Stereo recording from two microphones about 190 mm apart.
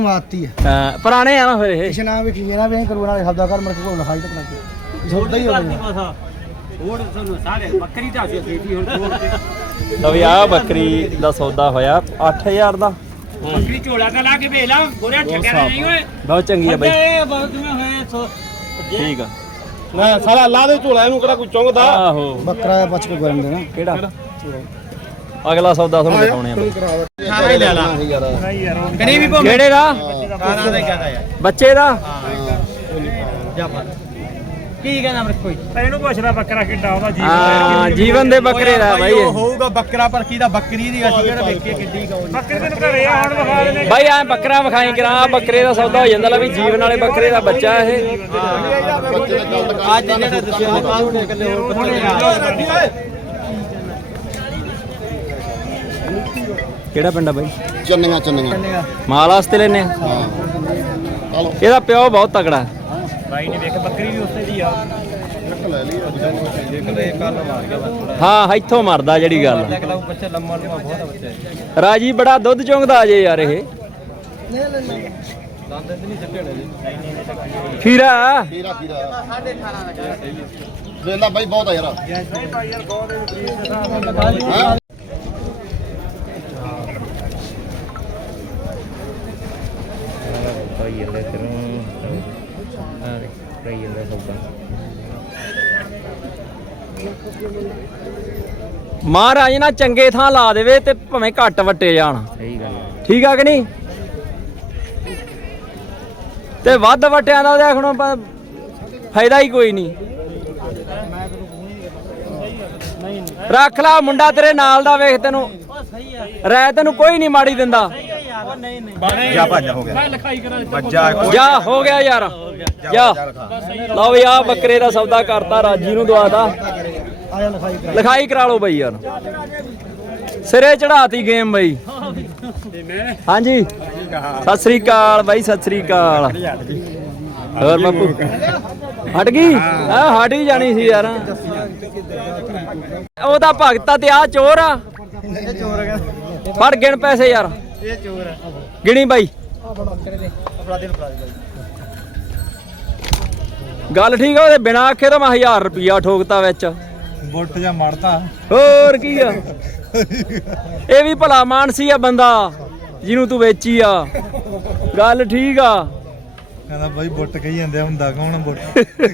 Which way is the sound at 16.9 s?
35° left (ahead or behind).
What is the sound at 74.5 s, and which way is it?
Speech, 60° right (ahead or behind).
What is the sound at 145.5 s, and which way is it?
A man's voice, 15° left (ahead or behind).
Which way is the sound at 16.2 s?
10° right (ahead or behind).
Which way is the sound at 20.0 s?
40° right (ahead or behind).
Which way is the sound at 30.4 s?
10° right (ahead or behind).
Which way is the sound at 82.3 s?
20° left (ahead or behind).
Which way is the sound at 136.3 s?
10° right (ahead or behind).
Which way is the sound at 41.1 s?
40° left (ahead or behind).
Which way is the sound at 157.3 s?
55° left (ahead or behind).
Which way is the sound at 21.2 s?
35° right (ahead or behind).